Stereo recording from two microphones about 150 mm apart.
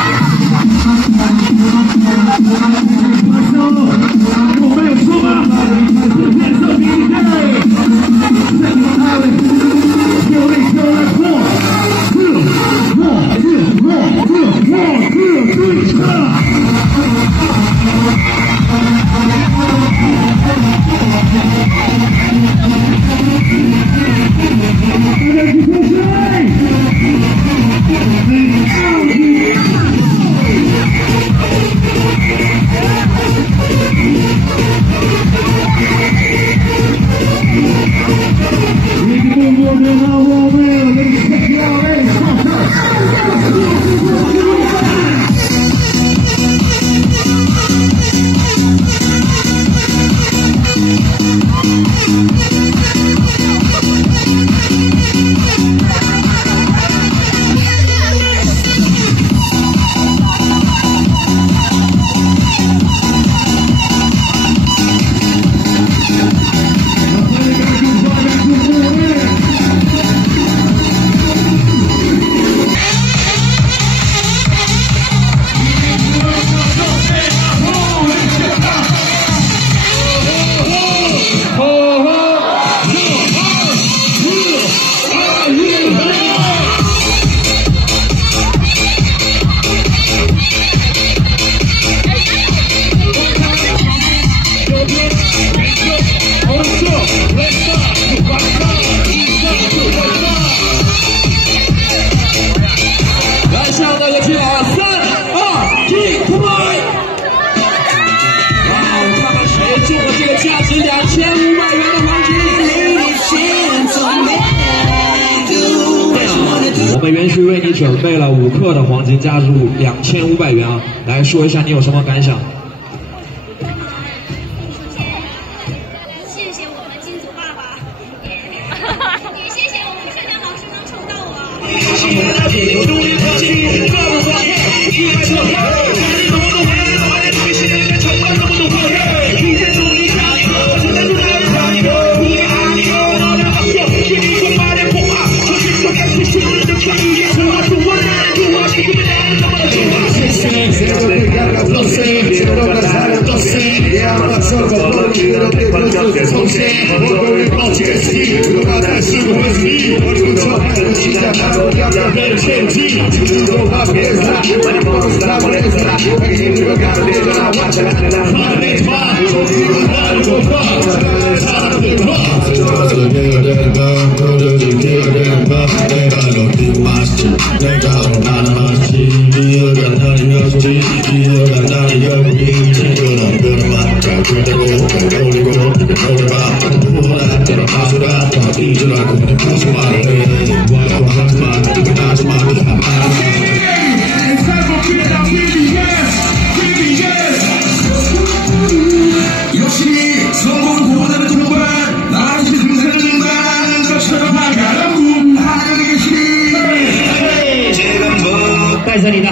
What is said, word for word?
我们园区为你准备了五克的黄金，价值两千五百元啊！来说一下你有什么感想？谢谢我们金主爸爸，也也谢谢我们春江老师能宠到我。带着你的。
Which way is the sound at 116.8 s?
50° left (ahead or behind).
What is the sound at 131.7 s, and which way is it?
Music, 75° left (ahead or behind).